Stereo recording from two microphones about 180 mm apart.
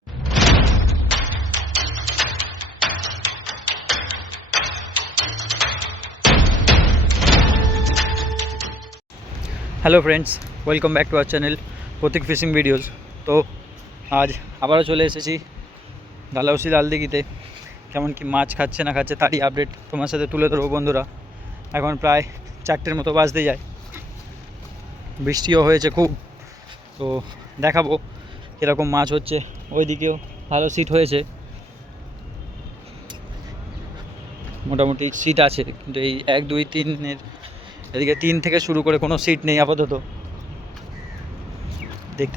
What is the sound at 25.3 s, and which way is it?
Speech, 25° right (ahead or behind).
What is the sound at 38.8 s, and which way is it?
Speech, centre (ahead or behind).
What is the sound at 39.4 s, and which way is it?
Speech, 15° right (ahead or behind).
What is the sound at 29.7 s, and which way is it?
Speech, 45° right (ahead or behind).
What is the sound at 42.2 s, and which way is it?
Speech, 15° right (ahead or behind).